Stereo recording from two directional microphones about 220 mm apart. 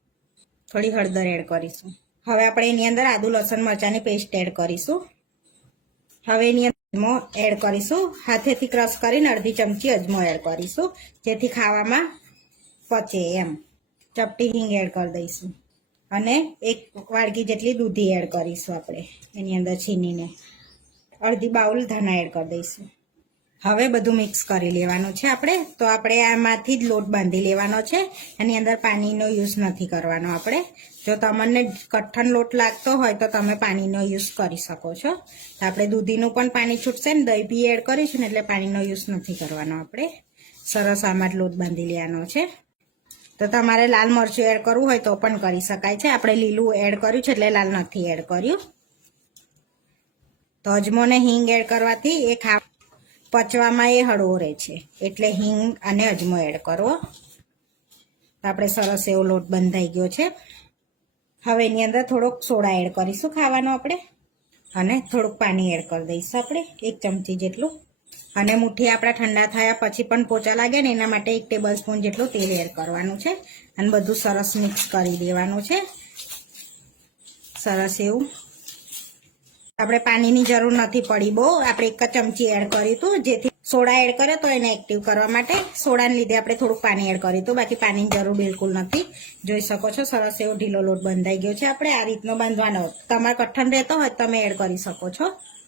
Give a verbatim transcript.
થોડી હળદર એડ કરીશું. હવે આપણે એની અંદર આદુ લસણ મરચાંની પેસ્ટ એડ કરીશું. હવે એની અંદર અજમો એડ કરીશું. હાથેથી ક્રશ કરીને અડધી ચમચી અજમો એડ કરીશું, જેથી ખાવામાં પચે એમ. ચપટી હિંગ એડ કરી દઈશું અને એક વાડકી જેટલી દૂધી એડ કરીશું આપણે એની અંદર છીનીને. અડધી બાઉલ ધાણા એડ કરી દઈશું. હવે બધું મિક્સ કરી લેવાનું છે આપણે. તો આપણે આમાંથી જ લોટ બાંધી લેવાનો છે, એની અંદર પાણીનો યુઝ નથી કરવાનો આપણે. જો તમને કઠણ લોટ લાગતો હોય તો તમે પાણીનો યુઝ કરી શકો છો. તો આપણે દૂધીનું પણ પાણી છૂટશે ને દહીં બી એડ કરીશું ને એટલે પાણીનો યુઝ નથી કરવાનો આપણે. સરસ આમાં જ લોટ બાંધી લેવાનો છે. તો તમારે લાલ મરચું એડ કરવું હોય તો પણ કરી શકાય છે. આપણે લીલું એડ કર્યું છે એટલે લાલ નથી એડ કર્યું. તો અજમો ને હિંગ એડ કરવાથી એ ખા પચવામાં એ હળવો રહે છે, એટલે હિંગ અને અજમો એડ કરવો. તો આપણે સરસ એવો લોટ બંધાઈ ગયો છે. હવે એની અંદર થોડોક સોડા એડ કરીશું ખાવાનો આપણે, અને થોડુંક પાણી એડ કરી દઈશું આપણે એક ચમચી જેટલું. અને મુઠ્ઠી આપણા ઠંડા થયા પછી પણ પોચા લાગે ને એના માટે એક ટેબલ સ્પૂન જેટલું તેલ એડ કરવાનું છે અને બધું સરસ મિક્સ કરી દેવાનું છે. સરસ એવું. આપણે પાણીની જરૂર નથી પડી બહુ, આપણે એક ચમચી એડ કર્યું હતું, જેથી સોડા એડ કરે તો એને એક્ટિવ કરવા માટે સોડાને લીધે આપણે થોડુંક પાણી એડ કર્યું હતું, બાકી પાણીની જરૂર બિલકુલ નથી. જોઈ શકો છો સરસ એવો ઢીલો લોટ બંધાઈ ગયો છે. આપણે આ રીતનો બાંધવાનો. તમારે કઠણ રહેતો હોય તમે એડ કરી શકો છો.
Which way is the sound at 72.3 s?
50° right (ahead or behind).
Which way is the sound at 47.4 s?
50° right (ahead or behind).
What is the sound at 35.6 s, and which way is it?
Speech, 45° right (ahead or behind).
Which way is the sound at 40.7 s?
50° right (ahead or behind).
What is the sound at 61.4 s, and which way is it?
Speech, 30° right (ahead or behind).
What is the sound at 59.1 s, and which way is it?
Speech, 50° right (ahead or behind).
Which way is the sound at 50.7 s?
50° right (ahead or behind).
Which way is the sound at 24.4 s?
50° right (ahead or behind).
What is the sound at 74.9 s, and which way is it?
A woman's voice, 50° right (ahead or behind).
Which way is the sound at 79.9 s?
45° right (ahead or behind).